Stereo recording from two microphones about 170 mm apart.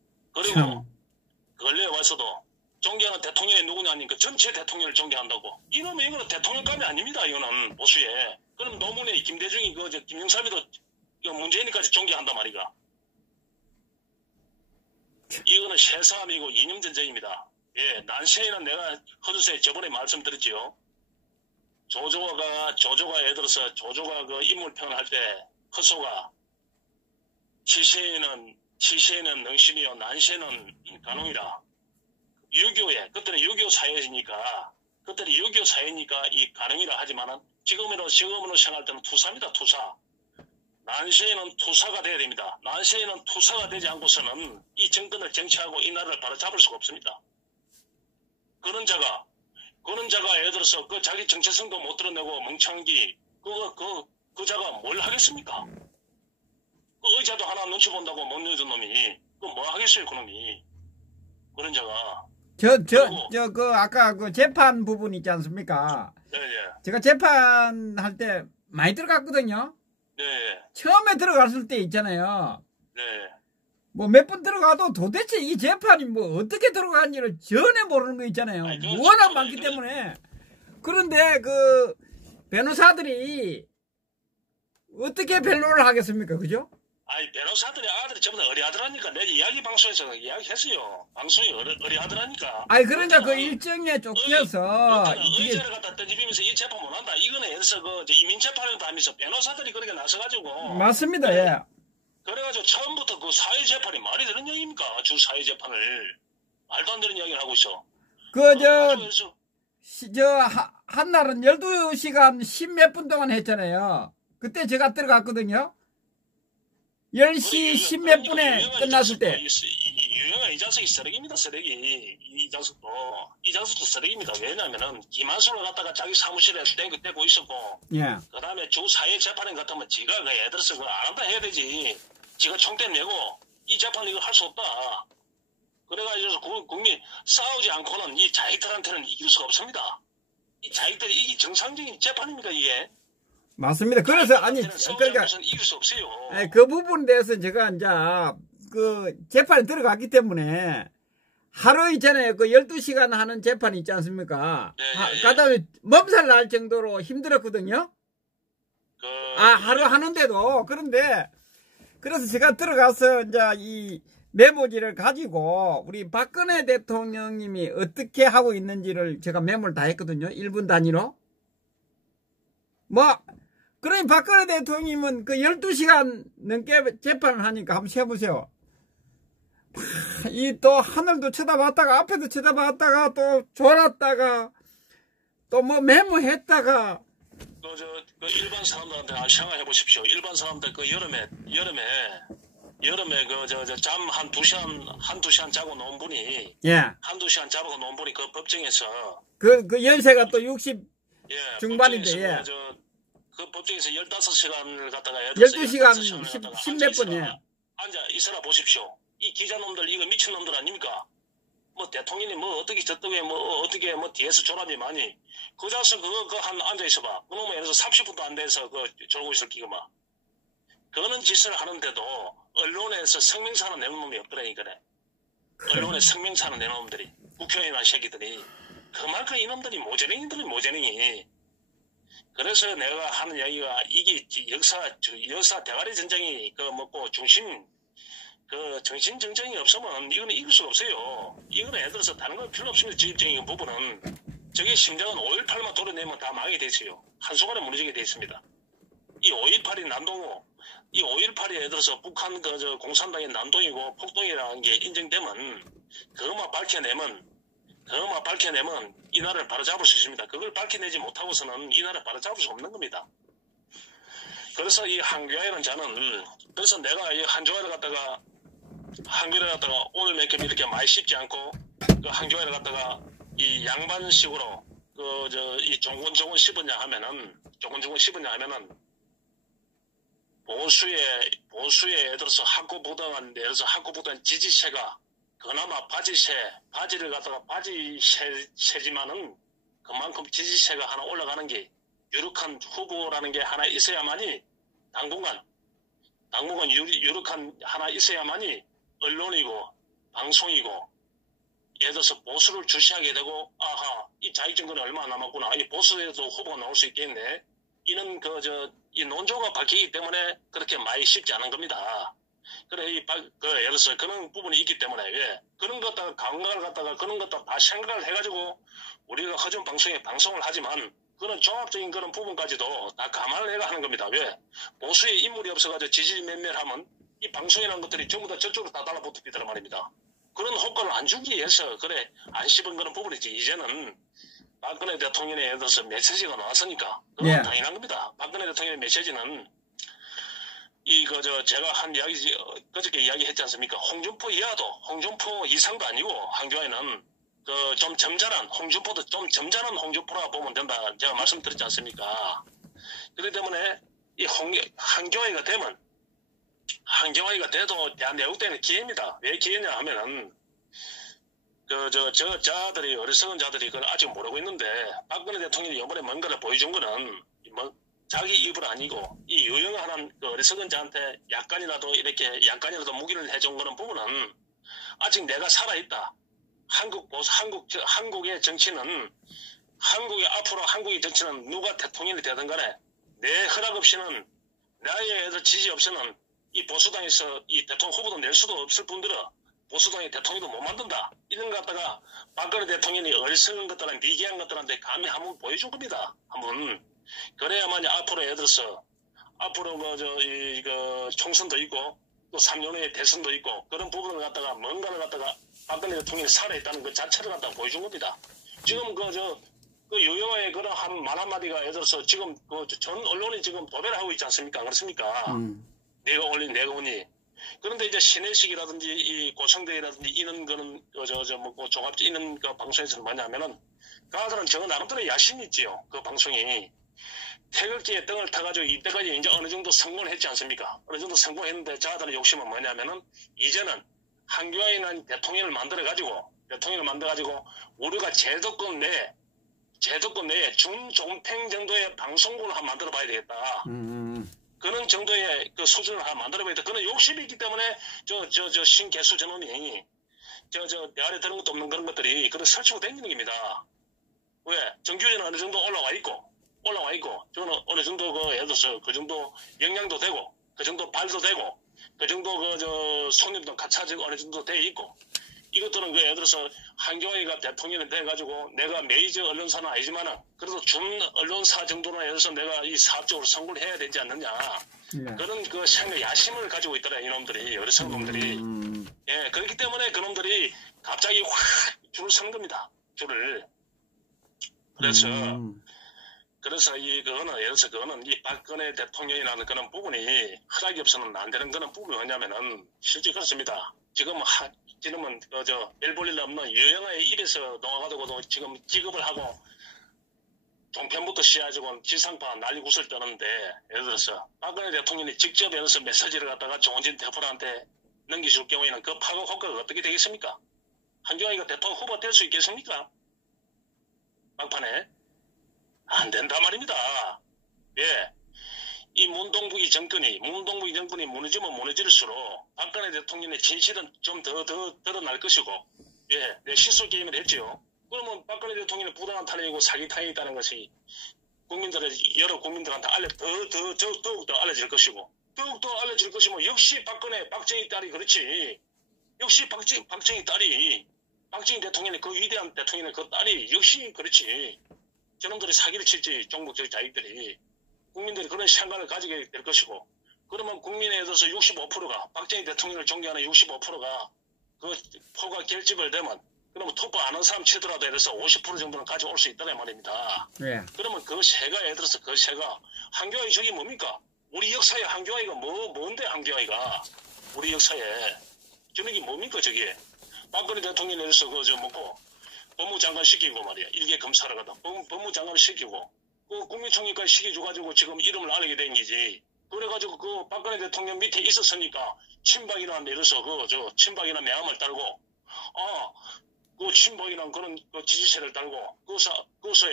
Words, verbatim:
그리고 참. 근래에 와서도 존경하는 대통령이 누구냐니까 전체 대통령을 존경한다고. 이놈은 이거는 대통령감이 아닙니다. 이거는 보수에. 그럼 노무현이 김대중이 그 김영삼이도 문재인이까지 존경한단 말이가. 이거는 새싸움이고 이념전쟁입니다. 예, 난세에는 내가 허주세 저번에 말씀드렸지요. 조조가 조조가 예를 들어서 조조가 그 인물 표현할 때 허소가 치세에는 치세에는 능신이요 난세는 간홍이라. 유교에 그때는 유교 사회니까 그때는 유교 사회니까 이 간홍이라 하지만은 지금으로 지금으로 생각할 때는 투사입니다. 투사. 난세에는 투사가 돼야 됩니다. 난세에는 투사가 되지 않고서는 이 정권을 정치하고 이 나라를 바로잡을 수가 없습니다. 그런 자가 그런 자가 예를 들어서 그 자기 정체성도 못 드러내고 멍청기 그거 그, 그 자가 뭘 하겠습니까? 그 의자도 하나 눈치 본다고 못 내준 놈이 그 뭐 하겠어요 그 놈이. 그런 자가 저 저 저 그 아까 그 재판 부분 있지 않습니까? 네, 네. 제가 재판할 때 많이 들어갔거든요. 네. 처음에 들어갔을 때 있잖아요. 네. 뭐 몇 번 들어가도 도대체 이 재판이 뭐 어떻게 들어가는지를 전혀 모르는 거 있잖아요. 아니, 워낙 많기 그래. 때문에. 그런데 그 변호사들이 어떻게 변론을 하겠습니까? 그죠? 아니 변호사들이 아들이 전부 다 어리하더라니까. 내가 이야기 방송에서 이야기했어요. 방송이 어리, 어리하더라니까. 아니 그러니까 그 일정에 쫓겨서 그러니까 의제를 갖다 던지면서 이 재판 못한다. 이거는 예를 들어서 그 이민재판을 하면서 변호사들이 그렇게 나서가지고. 맞습니다. 네. 예. 그래가지고 처음부터 그 사회재판이 말이 되는 얘기입니까? 주 사회재판을. 말도 안 되는 이야기를 하고 있어. 그, 저, 저, 하, 한날은 열두 시간 십몇 분 동안 했잖아요. 그때 제가 들어갔거든요. 열 시 십몇 분에 끝났을 때. 유영아 이장석이 쓰레기입니다, 쓰레기. 이장석도. 이장석도 쓰레기입니다. 왜냐면은, 김한수를 갖다가 자기 사무실에 떼고, 떼고 있었고. 예. 그 다음에 주 사회재판인 같으면 지가 그 애들 쓰고 안 한다 해야 되지. 지가 총대 내고, 이 재판 이거 할 수 없다. 그래가지고 국민 싸우지 않고는 이 자익들한테는 이길 수가 없습니다. 이 자익들이 이게 정상적인 재판입니까, 이게? 맞습니다. 그래서, 아니, 그러니까. 이길 수 없어요. 네, 그 부분에 대해서 제가 이제, 그, 재판에 들어갔기 때문에, 하루 있잖아요. 그 열두 시간 하는 재판 있지 않습니까? 네. 하, 가다 멈살 날 정도로 힘들었거든요. 그... 아, 하루 하는데도, 그런데, 그래서 제가 들어가서 이제 이 메모지를 가지고 우리 박근혜 대통령님이 어떻게 하고 있는지를 제가 메모를 다 했거든요. 일 분 단위로. 뭐, 그러니 박근혜 대통령님은 그 열두 시간 넘게 재판을 하니까 한번 세보세요. 이 또 하늘도 쳐다봤다가 앞에도 쳐다봤다가 또 졸았다가 또 뭐 메모했다가 그, 저, 그 일반 사람들한테 생각해 보십시오. 일반 사람들 그 여름에, 여름에, 여름에 그, 저, 저, 잠 한 두 시간, 한두 시간 자고 놓은 분이, 예. 한두 시간 자고 놓은 분이 그 법정에서, 그, 그 연세가 또 육십 예, 중반인데, 예. 그, 저, 그 법정에서 열다섯 시간을 갖다가, 열두 시간 십몇 분, 예. 앉아 있어라 보십시오. 이 기자놈들, 이거 미친놈들 아닙니까? 뭐 대통령이 뭐 어떻게 저쪽에 뭐 어떻게 뭐 뒤에서 졸았니 많이 그 자식 그거 그 한 앉아 있어봐. 그놈은 예를 들어서 삼십 분도 안 돼서 그 졸고 있을 기가 막 그거는 짓을 하는데도 언론에서 성명서 하나 내는 놈이 없더라니까. 언론에 성명서 하나 내는 놈들이 국회의원 새끼들이 그만큼 이놈들이 모재능이들이 모재능이. 그래서 내가 하는 이야기가 이게 역사 역사 대가리 전쟁이 그 뭐고 중심 그 정신 정정이 없으면 이거는 이길 수가 없어요. 이거는 예를 들어서 다른 건 필요 없습니다. 지휘적인 부분은 저게 심장은 오일팔만 도려내면 다 망하게 되지요. 한순간에 무너지게 돼 있습니다. 이 오일팔이 난동이고 이 오일팔이 예를 들어서 북한 그 저 공산당의 난동이고 폭동이라는 게 인정되면 그것만 밝혀내면 그것만 밝혀내면 이 나라를 바로잡을 수 있습니다. 그걸 밝혀내지 못하고서는 이 나라를 바로잡을 수 없는 겁니다. 그래서 이 한교회는 저는 그래서 내가 이 한교회를 갖다가 한교회를 갖다가 오늘만큼 이렇게 많이 씹지 않고 그 한교회를 갖다가 이 양반식으로 그 저 이 조곤조곤 씹었냐 하면은 조곤조곤 씹었냐 하면은 보수의 보수의 예를 들어서 학구부당한 예를 들어서 학구부당한 지지세가 그나마 바지세 바지를 갖다가 바지세지만은 그만큼 지지세가 하나 올라가는 게 유력한 후보라는 게 하나 있어야만이 당분간 당분간 유, 유력한 하나 있어야만이 언론이고 방송이고 예를 들어서 보수를 주시하게 되고 아하 이 자익정권이 얼마 남았구나 이 보수에도 후보가 나올 수 있겠네 이는 그 저 이 논조가 밝히기 때문에 그렇게 많이 쉽지 않은 겁니다. 그래 이 그 예를 들어서 그런 부분이 있기 때문에 왜 그런 것 갖다가 강강을 갖다가 그런 것도 다 생각을 해가지고 우리가 허전 방송에 방송을 하지만 그런 종합적인 그런 부분까지도 다 감안을 해가 하는 겁니다. 왜 보수의 인물이 없어가지고 지지 멸멸하면 이 방송이라는 것들이 전부 다 저쪽으로 다 달라붙었단 말입니다. 그런 효과를 안 주기 위해서 그래 안 씹은 그런 부분이지 이제는 박근혜 대통령에 예를 들어서 메시지가 나왔으니까 그건 예. 당연한 겁니다. 박근혜 대통령의 메시지는 이 그 저 제가 한 이야기 그저께 이야기했지 않습니까? 홍준표 이하도 홍준표 이상도 아니고 황교안은 그 좀 점잖은 홍준표도 좀 점잖은 홍준표라 보면 된다 제가 말씀드렸지 않습니까? 그렇기 때문에 이 홍 한교안이가 되면 한교안이가 돼도 대한애국당은 기회입니다. 왜 기회냐 하면은 그 저 저 자들이 어리석은 자들이 그걸 아직 모르고 있는데 박근혜 대통령이 이번에 뭔가를 보여준 거는 뭐 자기 입은 아니고 이 유용한 그 어리석은 자한테 약간이라도 이렇게 약간이라도 무기를 해준 거는 부분은 아직 내가 살아있다. 한국 보수 한국 한국의 정치는 한국의 앞으로 한국의 정치는 누가 대통령이 되든 간에 내 허락 없이는 나의 애들 지지 없이는 이 보수당에서 이 대통령 후보도 낼 수도 없을 뿐더러 보수당의 대통령도 못 만든다. 이런 것 갖다가 박근혜 대통령이 어리석은 것들한 미개한 것들한테 감히 한번 보여준 겁니다. 한번 그래야만 앞으로 예를 들어서 앞으로 그 저 이 그 총선도 있고 또 삼 년 후에 대선도 있고 그런 부분을 갖다가 뭔가를 갖다가 박근혜 대통령이 살아있다는 그 자체를 갖다가 보여준 겁니다. 지금 그 저 그 유영아의 그런 한 말 한마디가 예를 들어서 지금 그 전 언론이 지금 도배를 하고 있지 않습니까? 그렇습니까? 음. 내가 올린 내가 오니. 그런데 이제 신혜식이라든지 이 고성대라든지 이런 그런 저 저 뭐 종합 이런 그 방송에서는 뭐냐면은 그 아들은 저 나름대로 야심이 있지요. 그 방송이 태극기에 등을 타가지고 이때까지 이제 어느 정도 성공을 했지 않습니까? 어느 정도 성공했는데 저 아들의 욕심은 뭐냐면은 이제는 한교안이라는 대통령을 만들어 가지고 대통령을 만들어 가지고 우리가 제도권 내에 제도권 내에 중종팽 정도의 방송국을 한번 만들어 봐야 되겠다. 음. 그런 정도의 그 수준을 한번 만들어 봐야 돼. 그런 욕심이 있기 때문에 저 저 저 신개수 저놈이 저 저 내 아래 들은 것도 없는 그런 것들이 그런 설치고 다니는 겁니다. 왜? 정규제는 어느 정도 올라와 있고 올라와 있고 저는 어느 정도 그 예를 들어서 그 정도 영향도 되고 그 정도 발도 되고 그 정도 그 저 손님도 갖춰지고 어느 정도 돼 있고 이것들은 그 예를 들어서 한교안이가 대통령이 돼가지고 내가 메이저 언론사는 아니지만은 그래도 준 언론사 정도나 해서 내가 이 사업적으로 성공을 해야 되지 않느냐 예. 그런 그 생각 야심을 가지고 있더라 이놈들이 어리석은 놈들이 음. 예 그렇기 때문에 그놈들이 갑자기 확 줄을 서는 겁니다 줄을 그래서 음. 그래서 이 그거는 예를 들어서 그거는 이 박근혜 대통령이라는 그런 부분이 허락이 없어서는 안 되는 그런 부분이 뭐냐면은 실제 그렇습니다. 지금 하, 지금은 그 저 일 볼 일 없는 유영아의 입에서 놓아가지고도 지금 기급을 하고 종편부터 시작해가지고 지상파 난리 구슬 떠는데 예를 들어서 박근혜 대통령이 직접 예를 들어서 메시지를 갖다가 조원진 대표한테 넘기줄 경우에는 그 파급 효과가 어떻게 되겠습니까? 한교안이가 대통령 후보 될 수 있겠습니까? 막판에 안 된다 말입니다. 예. 이 문동부기 정권이, 문동부기 정권이 무너지면 무너질수록 박근혜 대통령의 진실은 좀 더, 더 드러날 것이고, 예. 내 실수 게임을 했죠. 그러면 박근혜 대통령의 부당한 탄핵이고 사기 탄핵이 있다는 것이 국민들의, 여러 국민들한테 알려, 더, 더, 더, 더욱더 알려질 것이고, 더욱더 알려질 것이면 역시 박근혜, 박정희 딸이 그렇지. 역시 박정, 박정희 딸이, 박정희 대통령의 그 위대한 대통령의 그 딸이 역시 그렇지. 저놈들이 사기를 칠지 종북적 자익들이 국민들이 그런 생각을 가지게 될 것이고 그러면 국민에 대해서 육십오 퍼센트가 박정희 대통령을 존경하는 육십오 퍼센트가 그 표가 결집을 되면 그러면 투표 안 한 사람 치더라도 예를 들어서 오십 퍼센트 정도는 가져올 수 있다는 말입니다. 네. 그러면 그 세가 예를 들어서 그 세가 한교안이 저기 뭡니까? 우리 역사에 한교안이가 뭐 뭔데 한교안이가 우리 역사에 저기 뭡니까 저게 박근혜 대통령에 대해서 그 저 뭐고 법무장관 시키고 말이야. 일개 검사를 갖다 법, 법무장관 시키고 그 국무총리까지 시켜줘가지고 지금 이름을 알게 된 거지. 그래가지고 그 박근혜 대통령 밑에 있었으니까 친박이라는 데서 그 저 친박이나 매함을 달고 아 그 친박이란 그런 그 지지세를 달고 그서 그서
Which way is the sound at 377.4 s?
30° right (ahead or behind).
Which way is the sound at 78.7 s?
30° right (ahead or behind).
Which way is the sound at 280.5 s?
30° right (ahead or behind).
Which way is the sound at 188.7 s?
30° right (ahead or behind).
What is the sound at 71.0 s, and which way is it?
Speech, 55° right (ahead or behind).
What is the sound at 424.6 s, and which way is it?
Speech, 30° right (ahead or behind).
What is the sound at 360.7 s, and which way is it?
Gasp, 30° right (ahead or behind).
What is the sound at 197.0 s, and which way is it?
A man's voice, 30° right (ahead or behind).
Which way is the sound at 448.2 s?
30° right (ahead or behind).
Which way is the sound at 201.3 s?
30° right (ahead or behind).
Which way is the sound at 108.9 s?
30° right (ahead or behind).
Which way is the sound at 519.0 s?
30° right (ahead or behind).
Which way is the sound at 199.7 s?
15° left (ahead or behind).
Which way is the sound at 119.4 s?
30° right (ahead or behind).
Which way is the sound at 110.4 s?
50° right (ahead or behind).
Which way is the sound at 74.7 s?
55° right (ahead or behind).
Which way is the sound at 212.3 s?
30° right (ahead or behind).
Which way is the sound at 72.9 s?
30° right (ahead or behind).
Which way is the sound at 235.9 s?
30° right (ahead or behind).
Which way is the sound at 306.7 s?
30° right (ahead or behind).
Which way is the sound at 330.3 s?
30° right (ahead or behind).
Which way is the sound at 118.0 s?
10° left (ahead or behind).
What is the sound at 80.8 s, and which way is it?
Speech, 15° left (ahead or behind).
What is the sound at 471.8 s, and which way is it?
A man's voice, 30° right (ahead or behind).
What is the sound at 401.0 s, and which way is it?
A man's voice, 30° right (ahead or behind).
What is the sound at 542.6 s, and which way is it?
Speech, 30° right (ahead or behind).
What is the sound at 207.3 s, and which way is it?
A man's voice, 30° right (ahead or behind).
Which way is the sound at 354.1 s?
30° right (ahead or behind).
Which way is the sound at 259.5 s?
30° right (ahead or behind).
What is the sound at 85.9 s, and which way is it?
Speech, centre (ahead or behind).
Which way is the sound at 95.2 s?
30° right (ahead or behind).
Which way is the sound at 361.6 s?
30° right (ahead or behind).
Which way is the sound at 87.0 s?
30° right (ahead or behind).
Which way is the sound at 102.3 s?
30° right (ahead or behind).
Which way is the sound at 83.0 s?
5° left (ahead or behind).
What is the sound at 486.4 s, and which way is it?
A man's voice, 30° right (ahead or behind).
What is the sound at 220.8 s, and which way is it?
Speech, 30° right (ahead or behind).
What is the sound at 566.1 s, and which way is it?
A man's voice, 30° right (ahead or behind).